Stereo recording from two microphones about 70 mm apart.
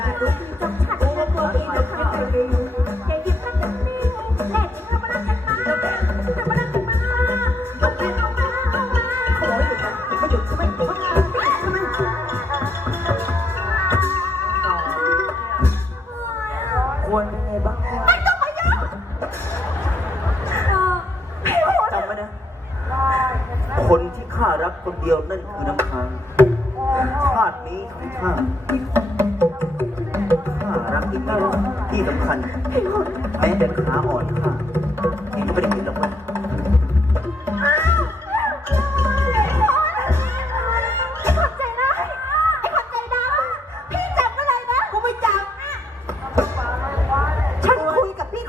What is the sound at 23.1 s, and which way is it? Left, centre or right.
A man's voice, right.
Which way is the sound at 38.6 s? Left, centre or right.
Right.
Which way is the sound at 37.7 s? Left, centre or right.
Left.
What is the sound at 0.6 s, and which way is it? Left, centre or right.
Music, right.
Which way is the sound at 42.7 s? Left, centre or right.
Right.